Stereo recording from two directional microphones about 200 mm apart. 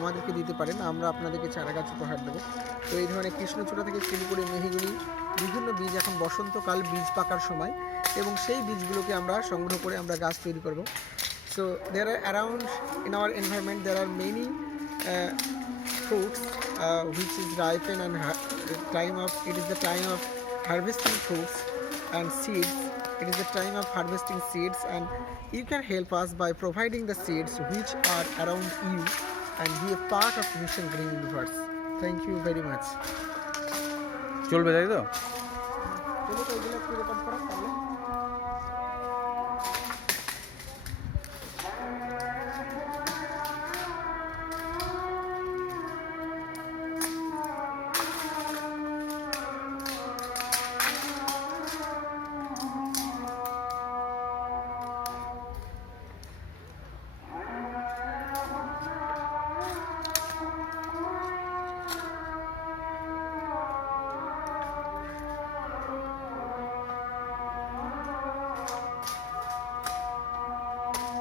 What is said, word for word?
আমাদেরকে দিতে পারেন, আমরা আপনাদেরকে চারা গাছ উপহার দেবো। তো এই ধরনের কৃষ্ণচূড়া থেকে শুরু করে মেহগনি বিভিন্ন বীজ এখন বসন্তকাল বীজ পাকার সময়, এবং সেই বীজগুলোকে আমরা সংগ্রহ করে আমরা গাছ তৈরি করব। So there R around in our environment there are many fruits uh, which is ripen and the time of it is the time of harvesting fruits and seeds. It is the time of harvesting seeds, and you can help us by providing the seeds which are around you and be a part of Mission Green Universe. Thank you very much. চলবে তাই তো? চলো তো এগুলো একটু record করা তাহলে।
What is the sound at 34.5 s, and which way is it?
Speech, 15° right (ahead or behind).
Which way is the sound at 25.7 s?
5° left (ahead or behind).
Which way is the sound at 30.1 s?
Centre (ahead or behind).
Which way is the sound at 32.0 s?
5° right (ahead or behind).